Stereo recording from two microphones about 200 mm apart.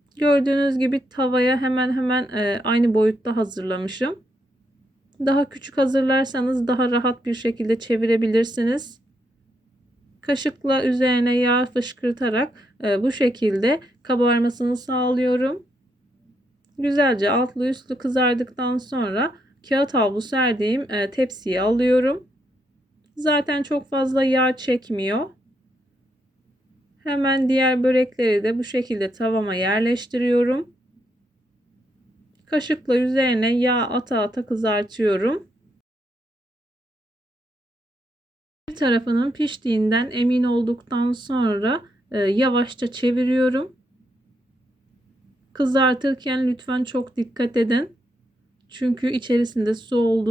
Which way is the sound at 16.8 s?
20° right (ahead or behind).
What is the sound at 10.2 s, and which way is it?
Speech, 20° right (ahead or behind).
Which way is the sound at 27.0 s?
20° right (ahead or behind).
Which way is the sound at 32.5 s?
20° right (ahead or behind).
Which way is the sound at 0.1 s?
20° right (ahead or behind).